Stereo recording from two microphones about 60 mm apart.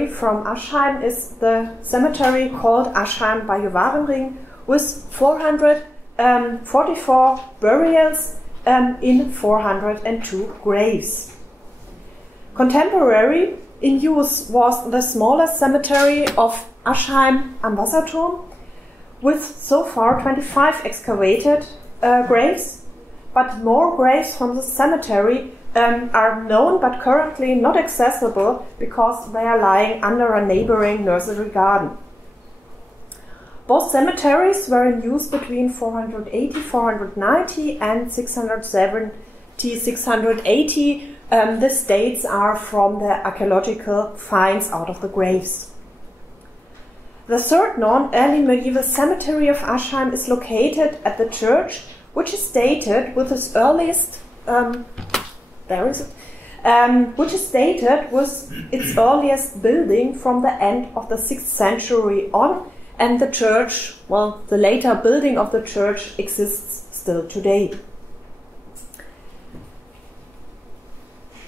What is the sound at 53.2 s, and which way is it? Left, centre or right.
A woman's voice, right.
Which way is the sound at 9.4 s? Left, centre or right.
Left.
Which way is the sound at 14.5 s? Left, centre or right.
Centre.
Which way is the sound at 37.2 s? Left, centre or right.
Left.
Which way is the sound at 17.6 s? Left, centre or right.
Left.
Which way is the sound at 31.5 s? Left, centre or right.
Left.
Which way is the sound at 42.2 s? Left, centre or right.
Centre.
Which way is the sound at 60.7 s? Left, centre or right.
Left.